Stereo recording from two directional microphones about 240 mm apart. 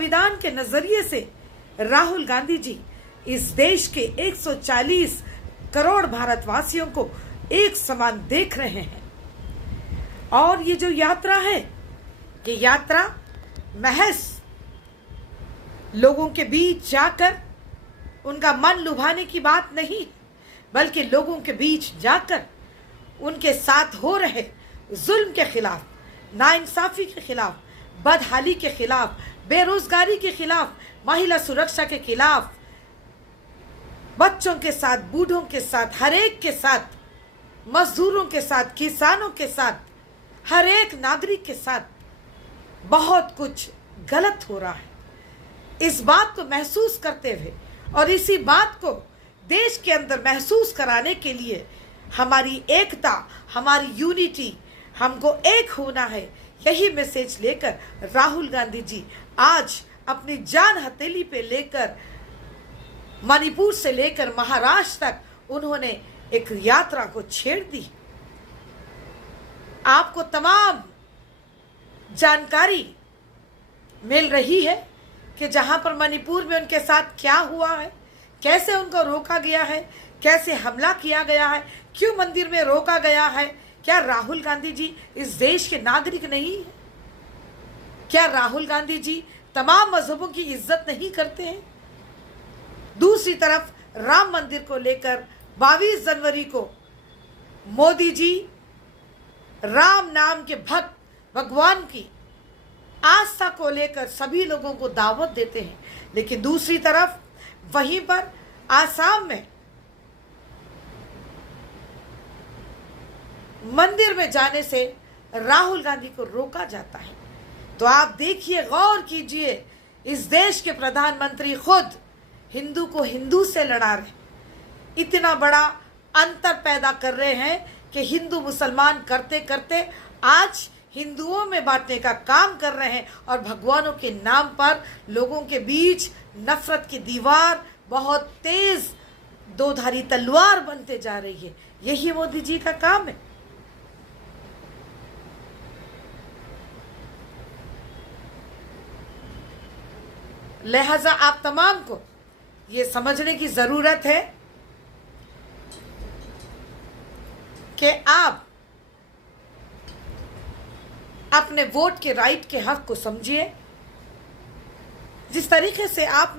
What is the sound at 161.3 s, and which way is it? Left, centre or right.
A woman's voice, centre.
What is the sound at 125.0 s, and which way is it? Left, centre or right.
A woman's voice, centre.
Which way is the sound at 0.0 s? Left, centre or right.
Centre.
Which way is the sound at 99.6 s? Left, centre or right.
Centre.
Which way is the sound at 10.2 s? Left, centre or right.
Centre.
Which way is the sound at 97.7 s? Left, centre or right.
Centre.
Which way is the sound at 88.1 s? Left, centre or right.
Centre.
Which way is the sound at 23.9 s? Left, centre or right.
Centre.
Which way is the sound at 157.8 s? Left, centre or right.
Centre.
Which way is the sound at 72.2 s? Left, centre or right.
Centre.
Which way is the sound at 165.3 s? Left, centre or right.
Centre.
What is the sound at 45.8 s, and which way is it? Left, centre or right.
A woman's voice, centre.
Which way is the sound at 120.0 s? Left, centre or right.
Centre.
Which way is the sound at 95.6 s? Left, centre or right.
Centre.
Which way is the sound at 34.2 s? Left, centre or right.
Centre.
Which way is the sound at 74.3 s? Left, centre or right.
Centre.